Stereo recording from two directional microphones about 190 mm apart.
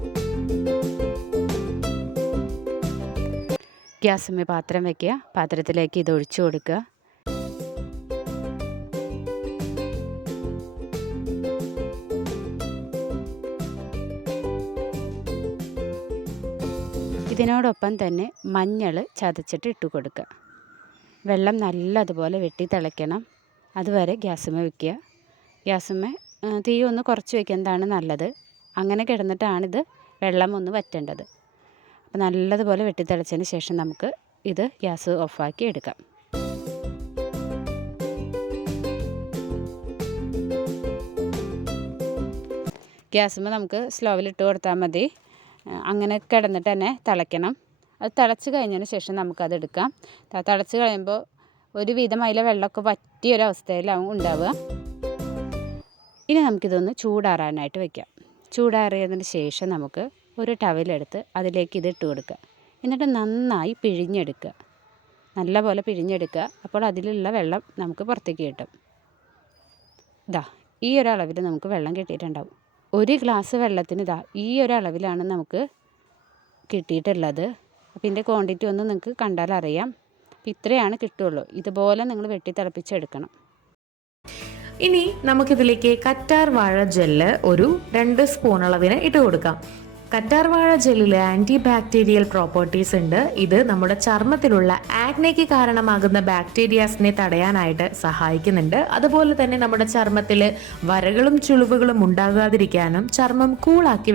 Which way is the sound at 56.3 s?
30° right (ahead or behind).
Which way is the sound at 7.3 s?
Centre (ahead or behind).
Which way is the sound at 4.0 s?
45° right (ahead or behind).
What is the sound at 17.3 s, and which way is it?
Speech, 40° right (ahead or behind).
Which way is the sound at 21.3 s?
40° right (ahead or behind).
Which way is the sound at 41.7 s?
Centre (ahead or behind).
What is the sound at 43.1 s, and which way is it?
A woman's voice, 35° right (ahead or behind).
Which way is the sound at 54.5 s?
Centre (ahead or behind).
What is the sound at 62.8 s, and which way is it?
Speech, 30° right (ahead or behind).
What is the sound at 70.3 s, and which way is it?
A woman's voice, 30° right (ahead or behind).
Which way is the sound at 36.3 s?
Centre (ahead or behind).